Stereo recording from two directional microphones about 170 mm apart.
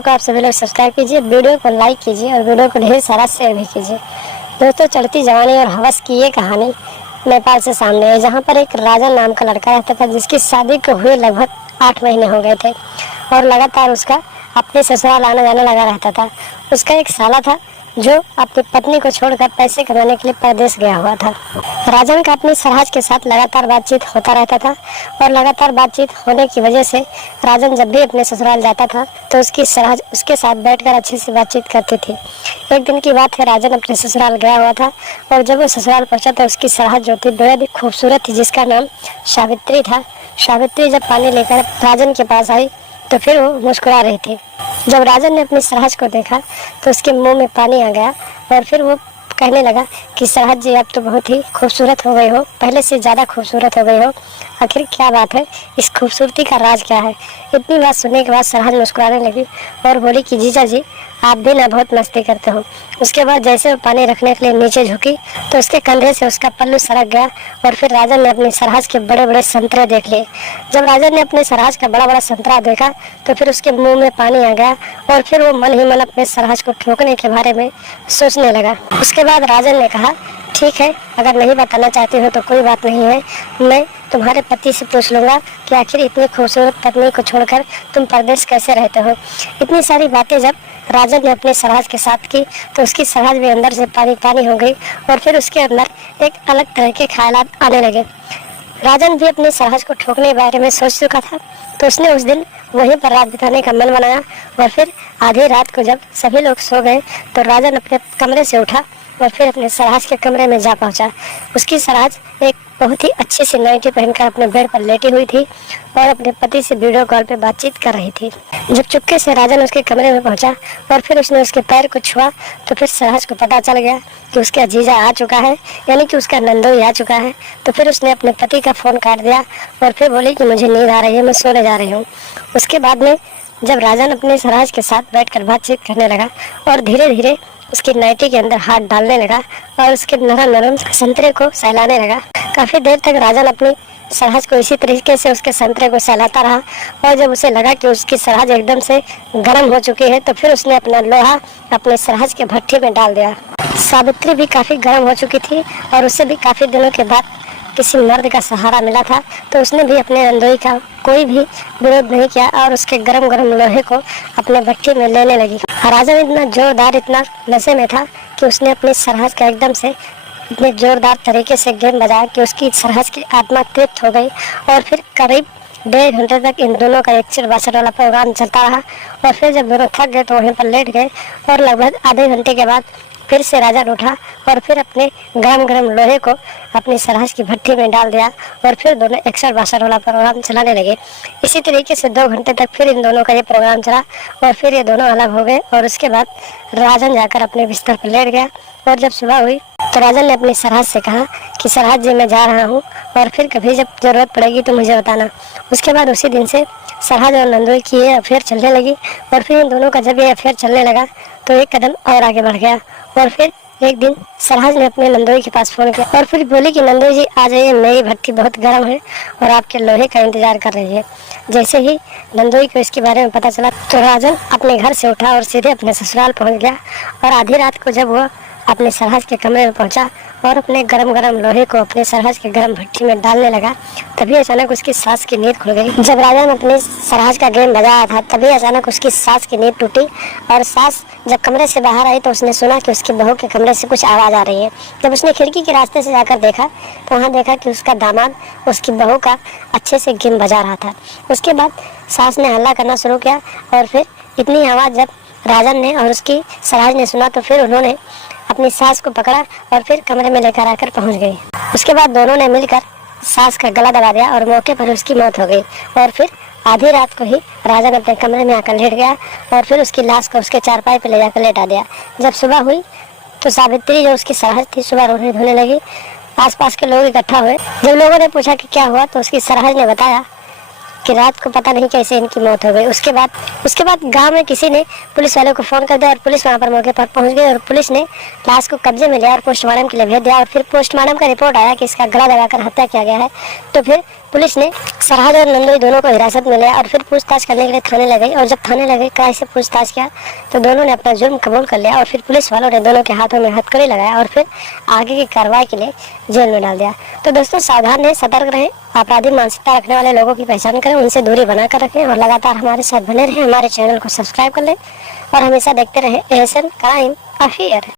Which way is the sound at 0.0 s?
30° left (ahead or behind).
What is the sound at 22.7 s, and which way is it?
Speech, 35° left (ahead or behind).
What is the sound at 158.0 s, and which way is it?
Speech, 40° left (ahead or behind).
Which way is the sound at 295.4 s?
30° left (ahead or behind).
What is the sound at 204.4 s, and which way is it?
Speech, 40° left (ahead or behind).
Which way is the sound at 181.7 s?
40° left (ahead or behind).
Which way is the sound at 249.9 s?
35° left (ahead or behind).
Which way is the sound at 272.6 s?
35° left (ahead or behind).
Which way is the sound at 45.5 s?
35° left (ahead or behind).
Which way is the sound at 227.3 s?
40° left (ahead or behind).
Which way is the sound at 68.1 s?
40° left (ahead or behind).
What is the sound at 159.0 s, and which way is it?
Speech, 40° left (ahead or behind).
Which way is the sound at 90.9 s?
40° left (ahead or behind).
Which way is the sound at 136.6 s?
40° left (ahead or behind).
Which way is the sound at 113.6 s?
40° left (ahead or behind).